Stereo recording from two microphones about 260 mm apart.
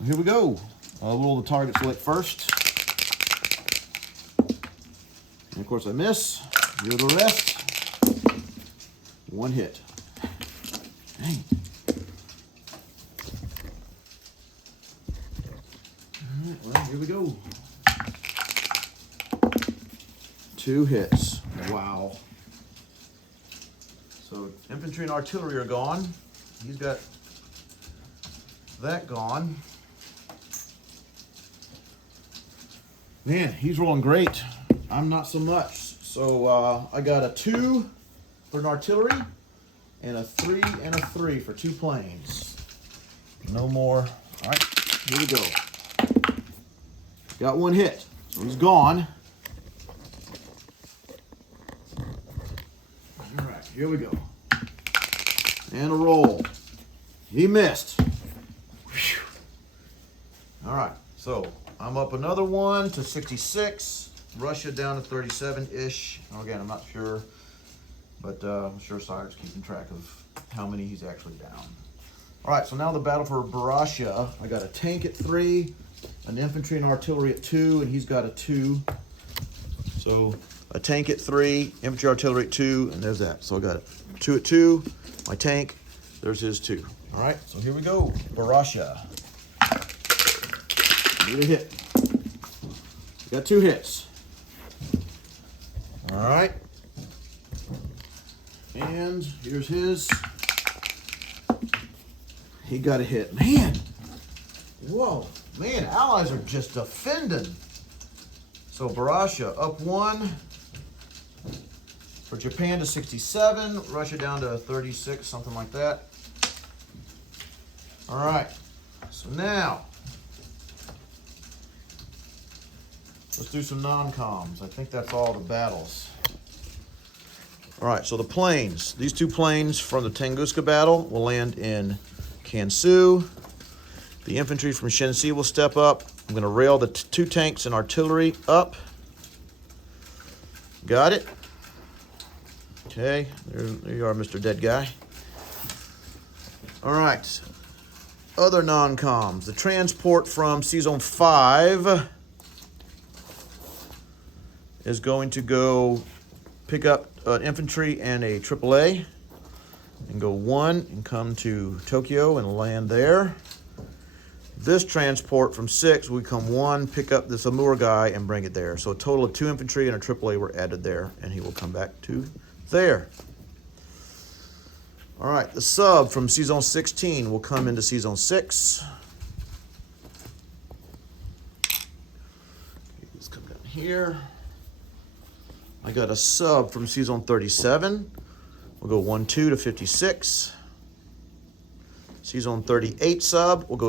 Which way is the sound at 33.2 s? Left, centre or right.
Right.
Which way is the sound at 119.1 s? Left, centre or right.
Centre.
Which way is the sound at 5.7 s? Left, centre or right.
Right.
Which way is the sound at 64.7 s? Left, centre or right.
Centre.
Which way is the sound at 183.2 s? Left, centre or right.
Centre.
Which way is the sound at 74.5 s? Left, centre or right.
Right.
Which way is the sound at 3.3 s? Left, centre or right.
Centre.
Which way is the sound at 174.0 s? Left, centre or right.
Centre.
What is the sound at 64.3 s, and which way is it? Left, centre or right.
Speech, centre.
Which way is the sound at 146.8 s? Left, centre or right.
Centre.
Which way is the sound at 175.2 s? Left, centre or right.
Centre.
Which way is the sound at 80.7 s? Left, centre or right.
Centre.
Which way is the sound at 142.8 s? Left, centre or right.
Centre.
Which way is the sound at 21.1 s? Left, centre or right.
Centre.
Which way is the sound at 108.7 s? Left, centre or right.
Centre.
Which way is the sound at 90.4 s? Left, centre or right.
Right.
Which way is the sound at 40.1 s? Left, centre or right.
Right.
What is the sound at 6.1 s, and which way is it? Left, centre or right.
Speech, centre.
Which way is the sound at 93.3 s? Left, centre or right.
Right.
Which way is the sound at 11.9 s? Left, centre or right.
Centre.